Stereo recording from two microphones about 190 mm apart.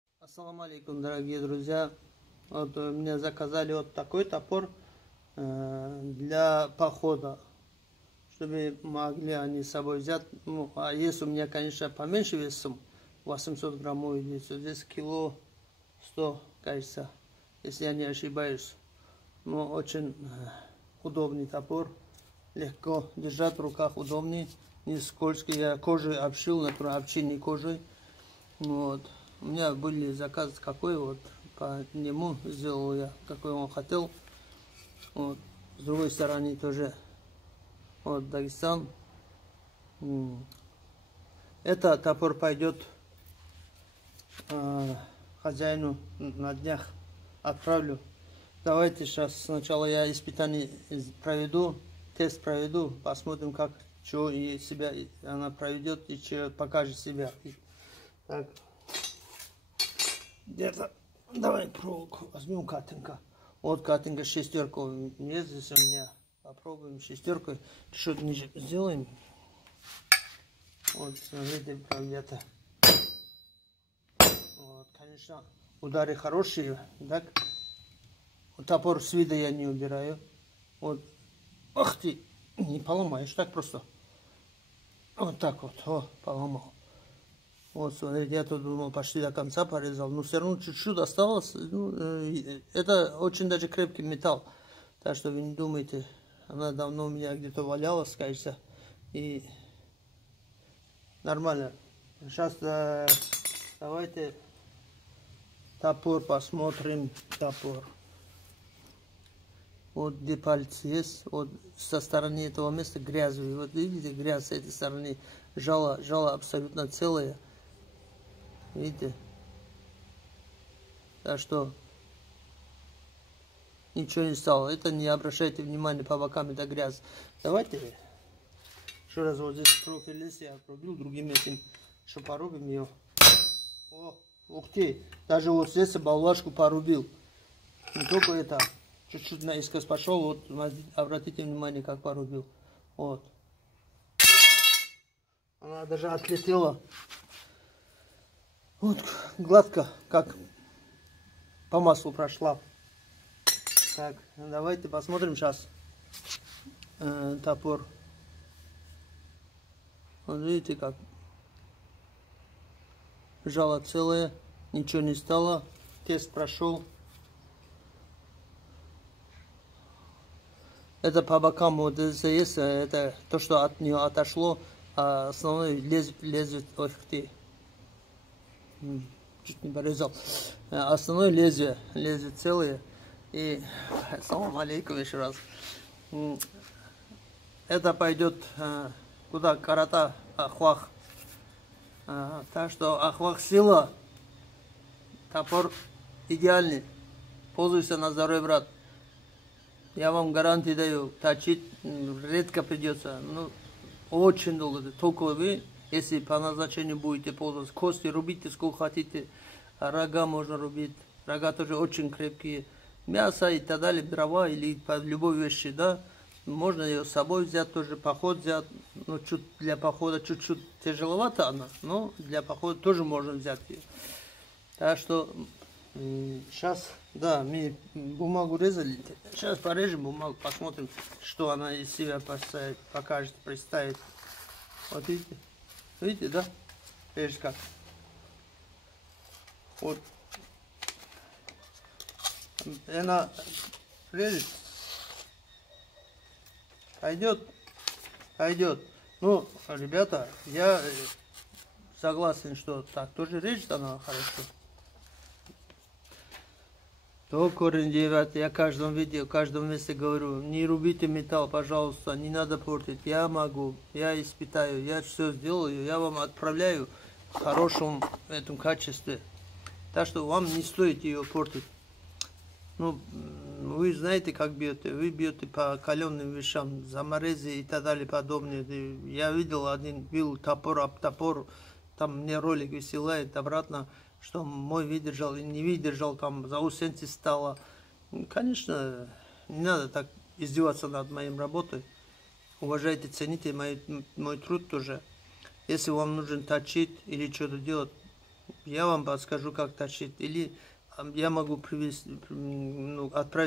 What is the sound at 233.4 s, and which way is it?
A man's voice, 10° right (ahead or behind).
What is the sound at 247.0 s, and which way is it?
A man's voice, 10° right (ahead or behind).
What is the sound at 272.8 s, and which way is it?
A man's voice, centre (ahead or behind).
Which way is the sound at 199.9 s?
10° right (ahead or behind).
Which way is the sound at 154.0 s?
15° right (ahead or behind).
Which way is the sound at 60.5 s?
25° right (ahead or behind).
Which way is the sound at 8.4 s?
15° right (ahead or behind).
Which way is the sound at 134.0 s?
20° right (ahead or behind).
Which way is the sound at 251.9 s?
10° right (ahead or behind).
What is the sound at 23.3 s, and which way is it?
Speech, 25° right (ahead or behind).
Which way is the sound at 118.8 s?
20° right (ahead or behind).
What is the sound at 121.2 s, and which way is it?
Speech, 20° right (ahead or behind).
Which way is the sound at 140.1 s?
30° right (ahead or behind).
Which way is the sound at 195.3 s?
10° right (ahead or behind).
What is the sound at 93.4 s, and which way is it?
Speech, 20° right (ahead or behind).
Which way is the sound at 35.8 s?
25° right (ahead or behind).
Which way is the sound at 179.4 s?
25° right (ahead or behind).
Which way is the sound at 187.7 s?
10° right (ahead or behind).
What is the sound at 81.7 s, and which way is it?
A man's voice, 20° right (ahead or behind).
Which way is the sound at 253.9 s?
25° left (ahead or behind).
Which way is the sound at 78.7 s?
20° right (ahead or behind).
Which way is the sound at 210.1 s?
10° right (ahead or behind).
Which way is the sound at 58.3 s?
Centre (ahead or behind).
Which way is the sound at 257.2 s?
5° right (ahead or behind).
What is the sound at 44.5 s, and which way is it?
Speech, 35° right (ahead or behind).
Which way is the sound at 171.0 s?
20° right (ahead or behind).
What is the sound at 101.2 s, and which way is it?
Speech, 20° right (ahead or behind).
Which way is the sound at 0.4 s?
20° right (ahead or behind).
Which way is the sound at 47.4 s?
25° right (ahead or behind).